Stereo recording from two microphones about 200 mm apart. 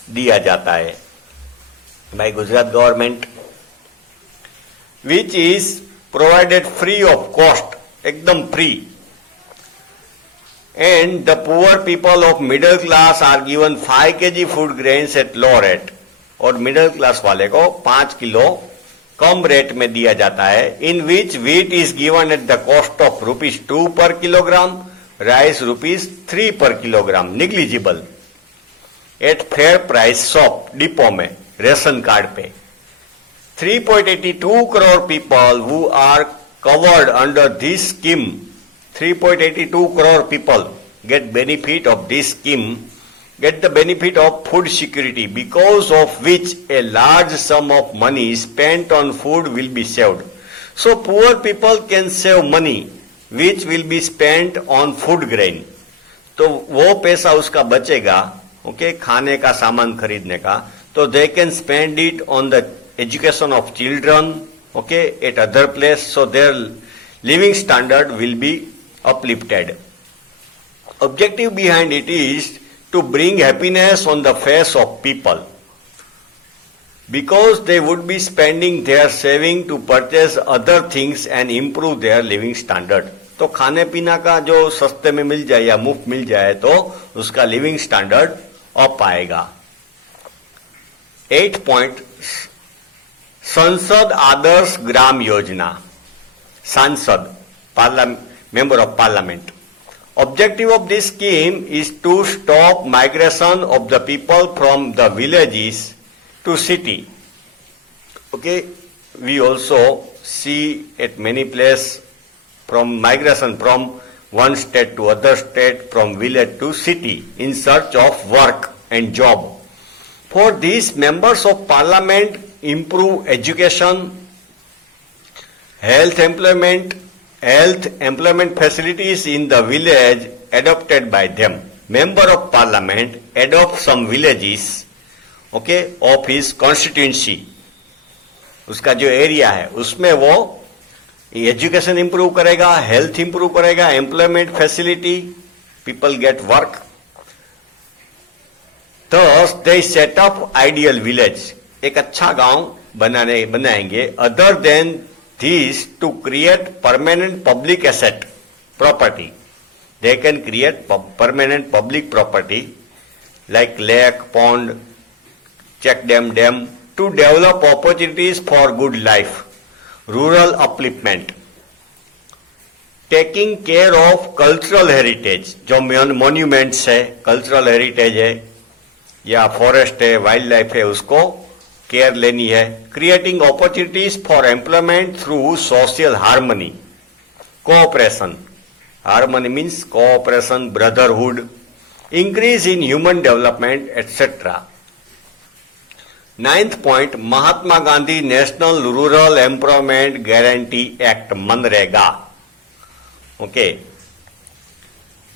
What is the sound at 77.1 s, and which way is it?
A man's voice, 60° left (ahead or behind).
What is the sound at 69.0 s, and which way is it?
A man's voice, 55° left (ahead or behind).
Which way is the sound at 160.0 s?
55° left (ahead or behind).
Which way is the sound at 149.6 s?
55° left (ahead or behind).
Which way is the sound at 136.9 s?
55° left (ahead or behind).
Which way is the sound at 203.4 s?
55° left (ahead or behind).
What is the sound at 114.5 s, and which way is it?
A man's voice, 55° left (ahead or behind).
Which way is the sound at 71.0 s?
55° left (ahead or behind).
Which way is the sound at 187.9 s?
55° left (ahead or behind).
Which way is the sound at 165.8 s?
60° left (ahead or behind).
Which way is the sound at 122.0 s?
55° left (ahead or behind).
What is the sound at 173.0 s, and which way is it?
A man's voice, 55° left (ahead or behind).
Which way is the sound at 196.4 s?
60° left (ahead or behind).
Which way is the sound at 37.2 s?
55° left (ahead or behind).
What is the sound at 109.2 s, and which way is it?
A man's voice, 55° left (ahead or behind).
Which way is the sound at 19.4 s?
55° left (ahead or behind).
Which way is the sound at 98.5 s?
60° left (ahead or behind).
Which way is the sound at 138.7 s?
55° left (ahead or behind).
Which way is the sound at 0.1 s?
50° left (ahead or behind).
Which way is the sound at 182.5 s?
60° left (ahead or behind).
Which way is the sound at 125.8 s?
55° left (ahead or behind).